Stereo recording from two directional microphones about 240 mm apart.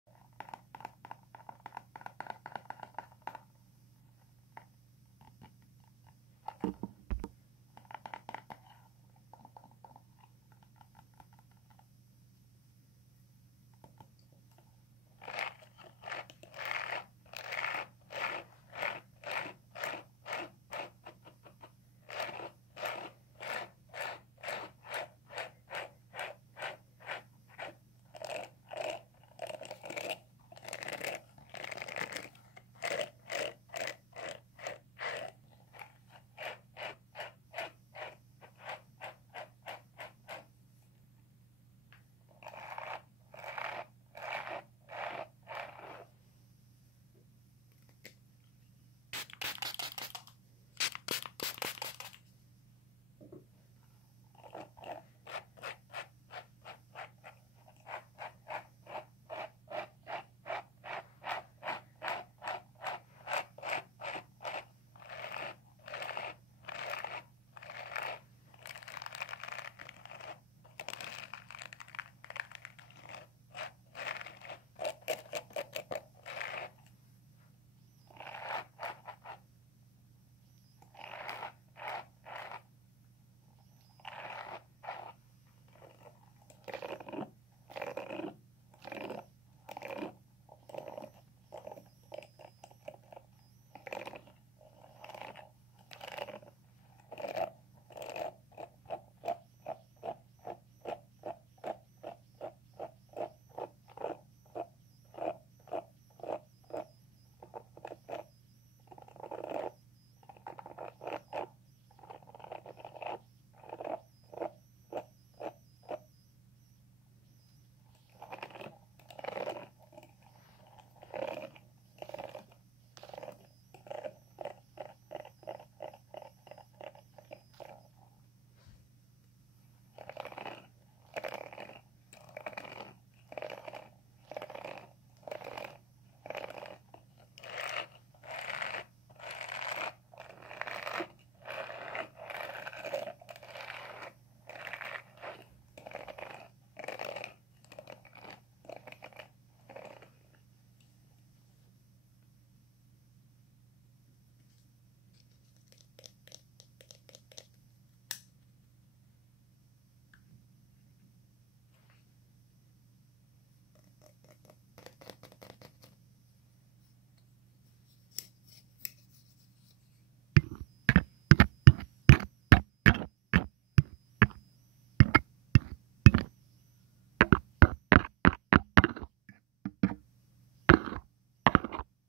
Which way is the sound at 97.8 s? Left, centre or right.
Left.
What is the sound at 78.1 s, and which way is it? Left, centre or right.
Scrape, centre.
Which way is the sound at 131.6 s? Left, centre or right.
Centre.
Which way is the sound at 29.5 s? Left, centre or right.
Centre.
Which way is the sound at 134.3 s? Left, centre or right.
Centre.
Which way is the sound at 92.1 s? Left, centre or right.
Centre.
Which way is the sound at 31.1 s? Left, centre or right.
Left.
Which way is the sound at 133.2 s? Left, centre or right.
Centre.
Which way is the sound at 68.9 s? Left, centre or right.
Left.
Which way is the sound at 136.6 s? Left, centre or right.
Centre.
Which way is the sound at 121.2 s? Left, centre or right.
Centre.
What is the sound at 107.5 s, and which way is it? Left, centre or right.
Rodents, centre.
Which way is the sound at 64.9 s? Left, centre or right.
Left.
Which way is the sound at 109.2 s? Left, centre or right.
Centre.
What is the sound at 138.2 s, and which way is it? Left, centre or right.
Shuffling cards, left.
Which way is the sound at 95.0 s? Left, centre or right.
Centre.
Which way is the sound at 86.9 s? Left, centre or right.
Centre.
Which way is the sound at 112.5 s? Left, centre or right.
Centre.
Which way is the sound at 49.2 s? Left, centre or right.
Centre.